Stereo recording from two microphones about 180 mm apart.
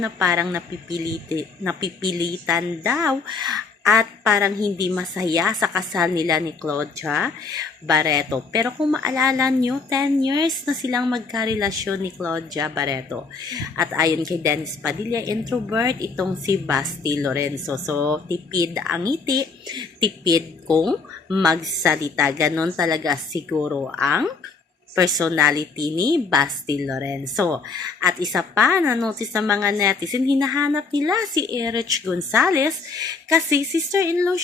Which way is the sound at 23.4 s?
5° right (ahead or behind).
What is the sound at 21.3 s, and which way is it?
A woman's voice, 20° right (ahead or behind).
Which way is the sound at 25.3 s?
15° right (ahead or behind).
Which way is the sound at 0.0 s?
20° right (ahead or behind).